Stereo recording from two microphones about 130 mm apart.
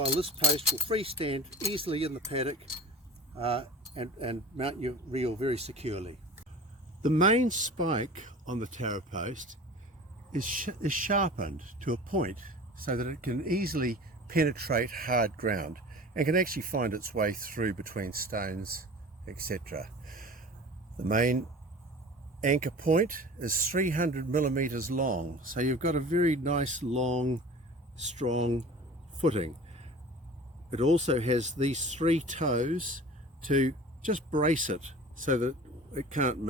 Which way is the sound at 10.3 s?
90° right.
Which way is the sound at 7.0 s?
70° right (ahead or behind).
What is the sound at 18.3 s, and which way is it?
Speech, 90° right.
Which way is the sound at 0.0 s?
45° right (ahead or behind).